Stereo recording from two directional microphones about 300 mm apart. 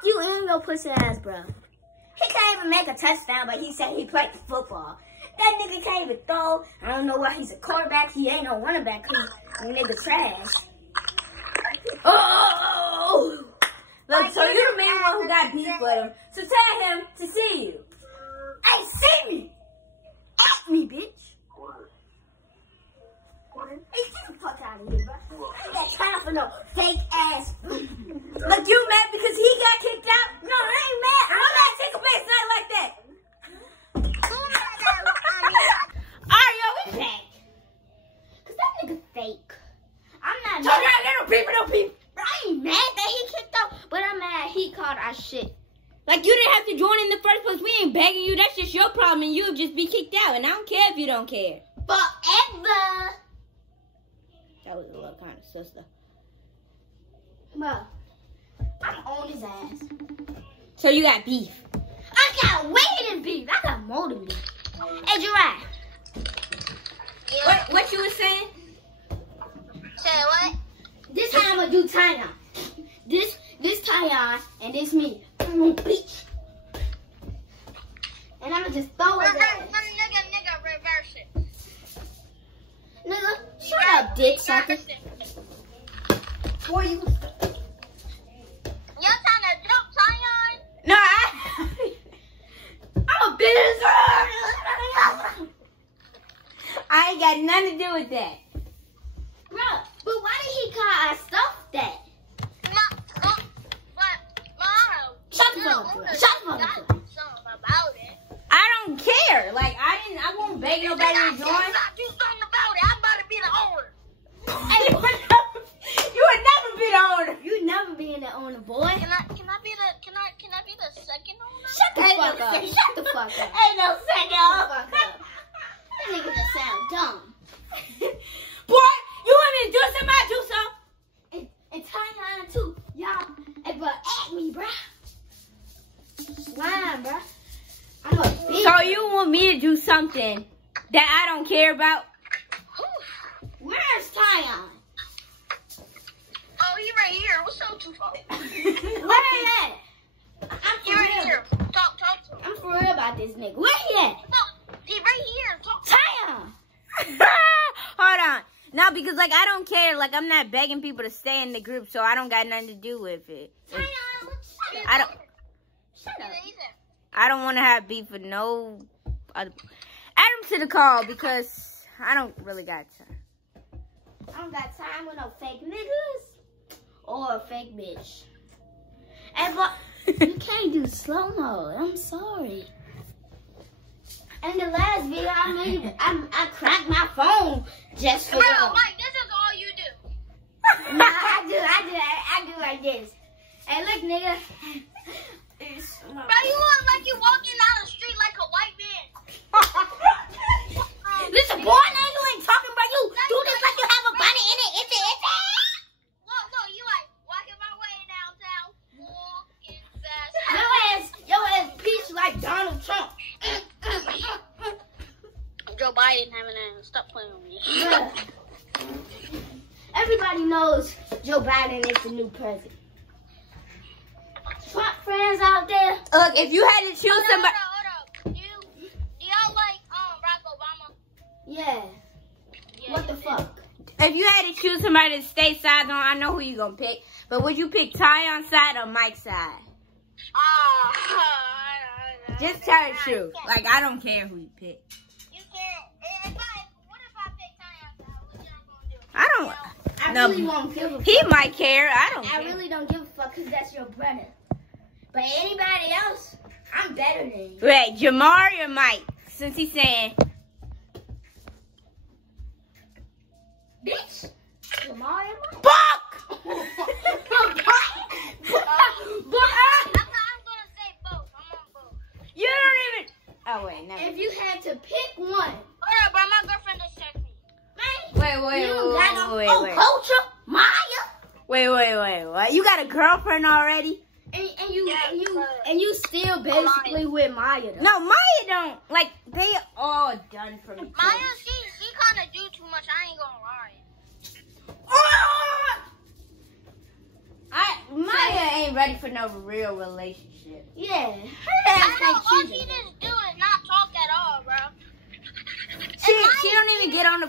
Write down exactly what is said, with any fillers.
You and your pussy ass, bro. He can't even make a touchdown, but he said he played football. That nigga can't even throw. I don't know why he's a quarterback. He ain't no running back because nigga trash. Oh! Look, so you're the main one who got beef with him. So tell him to see you. Hey, see me! At me, bitch. Hey, get the fuck out of here, bro. I ain't got time for no fake ass. Look, you mad because he got kicked out? No, I ain't mad. I'm mad. Take a place, not like that. Alright, yo, we back. Cause that nigga fake. I'm not mad. Turn around, no people, no people. Bro, I ain't mad that he kicked out, but I'm mad he called our shit. Like, you didn't have to join in the first place. We ain't begging you. That's just your problem, and you'll just be kicked out. And I don't care if you don't care. Forever. That was a little kind of sister. Bro, I'm on his ass. So you got beef? I got way than beef. I got more than beef. Hey, Gerard. Yeah. What, what you was saying? Say what? This how I'm gonna do Tyon. This, this Tyon, and this me. Bitch. And I'm gonna just throw it. Nigga, nigga, reverse it. Nigga, shut up, dick sucker. For you. You're trying to jump, Tyon? No, I. I'm a business. I ain't got nothing to do with that. Bro, but why did he call our stuff that? No, no, but, Mom. Shut the fuck up. Shut the fuck up. Something about it. I don't care. Like, I didn't, I won't beg nobody to join. Do something about it. I'm about to be the owner. Hey, you would never, you would never be the owner. You'd never be the owner, boy. Can I, can I be the, can I, can I be the second owner? Shut the fuck up. Shut the fuck up. Ain't no second owner. That nigga just sound dumb. Boy, you want me to do something? I do something. And, and Tyon too. Y'all, hey, bro, at me, bro. Slime, bro. I'm a bitch. So you want me to do something that I don't care about? Where's Tyon? Oh, he right here. What's up, two folks? Where he at? I'm for he right real. Here. Talk, talk to him. I'm for real about this nigga. Where he at? No, he right here. Talk to Tyon. Hold on. No, because, like, I don't care. Like, I'm not begging people to stay in the group, so I don't got nothing to do with it. Tyon, what's up? I don't, Shut up. I don't want to have beef with no other. Add him to the call because I don't really got time. I don't got time with no fake niggas or a fake bitch. And but you can't do slow mo. I'm sorry. In the last video, I made I, I cracked my phone just for you. Bro, Mike, this is all you do. Nah, I do, I do, I, I do like this. Hey, look, nigga. Bro, you look like you walking down the street like a white man. Listen, boy, I ain't talking about you. Do this like you have a bunny in it. It's it, it's it. Look, look, you like walking my way downtown, walking fast. Your ass, your ass peach like Donald Trump. Joe Biden having an ass. Stop playing with me. Yeah. Everybody knows Joe Biden is the new president. Trump friends out there. Look, if you had to choose hold somebody. Hold up, hold up. Do, do y'all like um Barack Obama? Yeah. yeah what the fuck? If you had to choose somebody to stay sides on, I know who you gonna pick. But would you pick Tyon's side or Mike's side? Ah. Uh, Just tell the truth. Like, I don't care who you pick. You can't. If I, what if I pick Tyon's side? What y'all gonna do? I don't. I no, really won't give a fuck. He might care. I don't I care. I really don't give a fuck because that's your brother. But anybody else, I'm better than you. Wait, Jamari or Mike? Since he's saying. Bitch. Jamari or Mike? Fuck! But I'm gonna say both. I'm on both. You don't even. Oh, wait, no. If you had to pick one. Hold up, bro. My girlfriend just checked me. Man, wait, wait, you wait, got no, wait, oh, wait. Culture, Maya. Wait, wait, wait, what? You got a girlfriend already? And, and you, yeah, and you, and you still basically Maya. with Maya. Though. No, Maya don't. Like, they all done for me. Maya, she, she kind of do too much. I ain't gonna lie. Oh! I Maya ain't ready for no real relationship. Yeah. I know, all she just do is not talk at all, bro. She, she don't even get on the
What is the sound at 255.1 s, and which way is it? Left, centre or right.
A child's voice, right.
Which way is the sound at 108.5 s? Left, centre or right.
Centre.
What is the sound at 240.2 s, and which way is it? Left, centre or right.
Speech, right.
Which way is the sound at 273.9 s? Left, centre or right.
Right.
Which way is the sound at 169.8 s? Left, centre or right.
Centre.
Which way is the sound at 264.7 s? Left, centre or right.
Right.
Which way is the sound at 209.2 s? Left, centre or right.
Right.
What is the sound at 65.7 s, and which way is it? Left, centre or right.
Typing, right.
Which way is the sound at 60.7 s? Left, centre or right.
Centre.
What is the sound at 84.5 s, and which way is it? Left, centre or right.
Speech, right.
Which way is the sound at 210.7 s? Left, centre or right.
Centre.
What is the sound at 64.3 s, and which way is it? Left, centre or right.
Speech, right.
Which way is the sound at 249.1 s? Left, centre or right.
Centre.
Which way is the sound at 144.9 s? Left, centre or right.
Right.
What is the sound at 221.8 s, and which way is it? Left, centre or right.
Speech, right.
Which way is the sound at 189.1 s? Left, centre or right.
Right.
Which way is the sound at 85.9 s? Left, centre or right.
Right.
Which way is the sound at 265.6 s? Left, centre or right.
Centre.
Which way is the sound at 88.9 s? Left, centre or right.
Right.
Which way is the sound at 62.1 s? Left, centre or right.
Centre.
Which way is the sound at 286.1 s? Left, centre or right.
Centre.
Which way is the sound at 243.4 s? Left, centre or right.
Centre.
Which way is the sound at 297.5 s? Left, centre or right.
Centre.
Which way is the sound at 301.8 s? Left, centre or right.
Right.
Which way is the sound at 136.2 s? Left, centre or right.
Right.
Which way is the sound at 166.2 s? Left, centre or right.
Right.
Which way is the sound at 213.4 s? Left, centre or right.
Centre.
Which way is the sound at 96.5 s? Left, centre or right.
Centre.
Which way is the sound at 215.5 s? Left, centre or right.
Right.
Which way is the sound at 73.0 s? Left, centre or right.
Centre.